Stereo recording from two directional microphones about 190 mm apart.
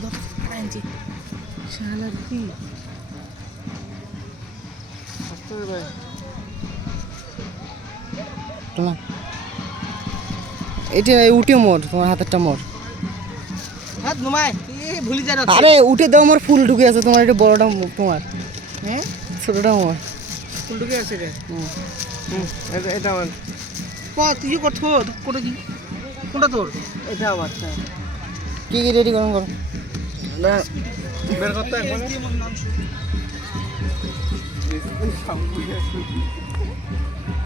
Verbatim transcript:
Anjing. Salah lebih. Betul, Bay. Pelan. এটা উঠে মোর তোমার হাতেরটা মোর হাত ঘুমাই এই ভুলি যা না আরে উঠে দাও মোর ফুল ঢুকে আছে তোমার এটা বড়টা তোমার হ্যাঁ ছোটটা মোর ফুল ঢুকে আছে রে হুম হুম এটা এটা আমার পা তুই কত কোটা কি কোনটা তোর এটা আমার কি কি রেডি করুন কর না বের করতে একবার নাম শুন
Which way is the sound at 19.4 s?
50° right (ahead or behind).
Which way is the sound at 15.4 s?
30° right (ahead or behind).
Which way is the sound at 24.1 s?
45° right (ahead or behind).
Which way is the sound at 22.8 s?
25° left (ahead or behind).